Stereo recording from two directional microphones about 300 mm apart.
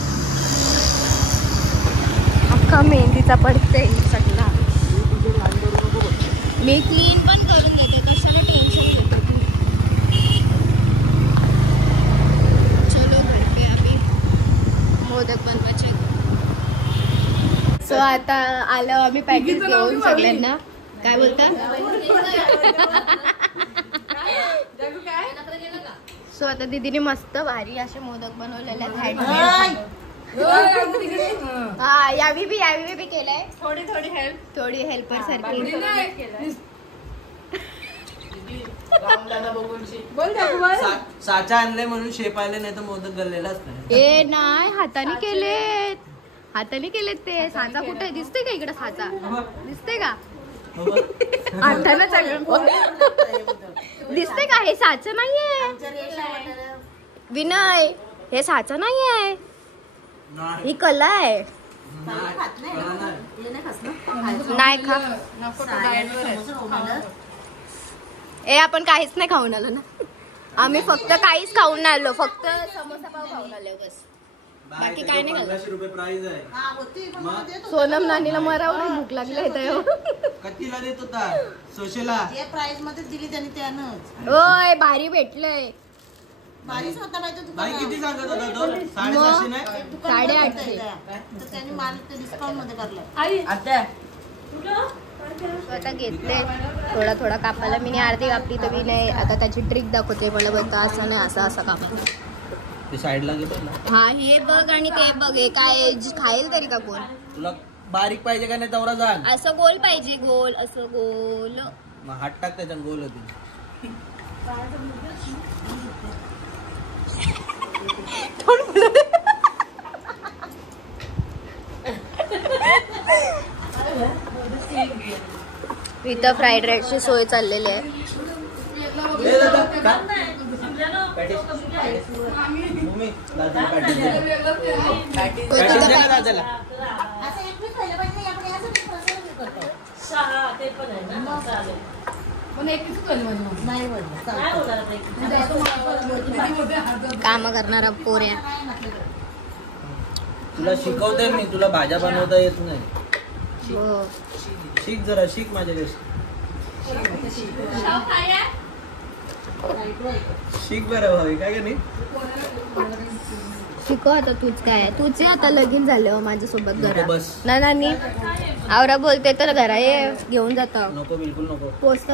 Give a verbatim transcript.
अख्खा मेहंदीचा पडते सगळा. मी क्लीन पण करून देते, कशाला टेन्शन घेते तू. चलो घर पे अभी मोदक बनवायचे. सो आता आलो आम्ही पॅकेट घेऊन सगळ्यांना. काय बोलता? सो आता दीदीने मस्त भारी असे मोदक बनवलेले आहेत. हा यावी बी यावी बी केलंय. थोडी थोडी हेल्प थोडी हेल्पर सारखी. साचा आणले म्हणून शेप आले, नाही तर मोदक गल्लेलाच नाही. ए नाही, हाताने केलेत, हाताने केलेत ते. साचा कुठे दिसते का? इकडे साचा दिसते का? हाताने सगळं दिसते का? हे साचा नाहीये विनय, हे साचा नाहीये, ही कला आहे. नाही खा. ए आपण काहीच नाही खाऊन आलो ना. आम्ही फक्त काहीच खाऊन आलो, फक्त समोसा पाव खाऊन आलो बस, बाकी काय नाही खाल्लं. सोनम नानीला मरावं भूक लागली कितीला देत होता? सोशेला प्राइस मध्ये दिली त्यांनी त्यानं. ओय भारी भेटलंय. भारीच होता पाहिजे तू. भाई किती सांगत होता तो? साडेसातशे नाही साडेआठशे. तर त्यांनी माल ते डिस्काउंट मध्ये करलं. आता स्वतः घेतले थोडा थोडा कापायला. मी अर्धी कापली तर मी नाही. आता त्याची ट्रिक दाखवते मला. बघता असं नाही, असं असं कापायचं. ते साईडला घेतो. हा हे बघ आणि ते बघ. हे काय खाईल तरी का कोण? तुला बारीक पाहिजे का नाही तेवढा जाण? असं गोल पाहिजे, गोल असं गोल. मग हात टाक त्याच्यात गोल होती. इथं फ्राईड राईसची सोय चाललेली आहे. काम करणारा पोऱ्या. तुला शिकवते मी, तुला भाज्या बनवता येत नाही. शिक जरा, शिक माझ्या शिक बरं भावी. काय का नाही शिकव आता. तूच काय तुझे आता लगीन झालं माझ्यासोबत घरा ना नानी. आवरा बोलते तर घरा ये घेऊन जाता. नको बिलकुल नको. पोस्ट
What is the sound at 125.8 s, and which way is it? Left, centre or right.
A woman's voice, centre.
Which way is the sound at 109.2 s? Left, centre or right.
Centre.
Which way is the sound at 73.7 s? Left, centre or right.
Right.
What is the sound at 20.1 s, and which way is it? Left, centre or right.
A woman's voice, right.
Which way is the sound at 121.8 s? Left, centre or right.
Centre.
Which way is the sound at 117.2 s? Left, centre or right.
Centre.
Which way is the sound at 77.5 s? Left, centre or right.
Centre.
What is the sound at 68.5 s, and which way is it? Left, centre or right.
A woman's voice, centre.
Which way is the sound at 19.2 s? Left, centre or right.
Centre.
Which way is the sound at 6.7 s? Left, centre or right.
Centre.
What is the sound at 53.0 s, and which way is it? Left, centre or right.
Speech, centre.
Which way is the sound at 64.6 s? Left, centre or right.
Centre.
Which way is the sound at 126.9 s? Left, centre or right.
Centre.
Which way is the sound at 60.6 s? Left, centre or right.
Centre.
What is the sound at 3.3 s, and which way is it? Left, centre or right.
Child singing, centre.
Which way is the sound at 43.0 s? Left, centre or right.
Centre.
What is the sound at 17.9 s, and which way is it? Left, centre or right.
Child singing, centre.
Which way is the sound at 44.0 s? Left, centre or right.
Centre.